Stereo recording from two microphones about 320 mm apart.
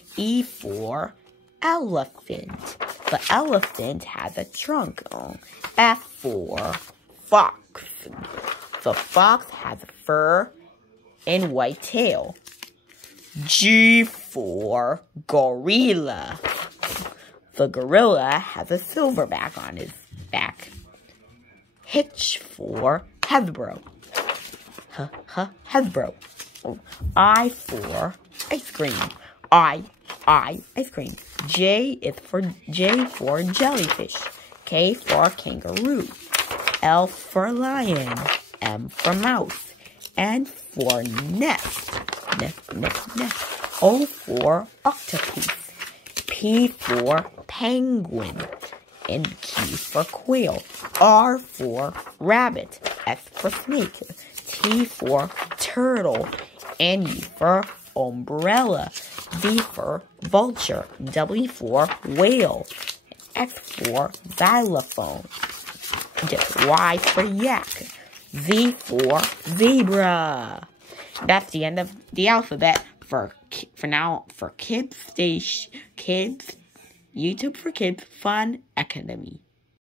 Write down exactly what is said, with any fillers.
E for elephant. The elephant has a trunk. F for fox. The fox has a fur and white tail. G for gorilla. The gorilla has a silverback on his back. H for Hasbro. H, H, Hasbro. I for ice cream. I, I, ice cream. J is for J for jellyfish. K for kangaroo. L for lion. M for mouse. N for nest. Nest, nest, nest. O for octopus. P for penguin. And Q for quail. R for rabbit. S for snake. T for turtle. And U for umbrella. V for vulture. W for whale. X for xylophone. Y for yak. Z for zebra. That's the end of the alphabet for for now for Kids Station Kids YouTube for Kids Fun Academy.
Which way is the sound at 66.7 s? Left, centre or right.
Centre.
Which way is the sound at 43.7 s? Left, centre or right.
Centre.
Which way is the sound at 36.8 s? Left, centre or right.
Centre.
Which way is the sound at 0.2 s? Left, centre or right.
Centre.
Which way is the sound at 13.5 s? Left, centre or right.
Centre.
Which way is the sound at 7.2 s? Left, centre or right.
Centre.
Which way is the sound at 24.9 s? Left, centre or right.
Centre.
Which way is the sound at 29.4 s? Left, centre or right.
Centre.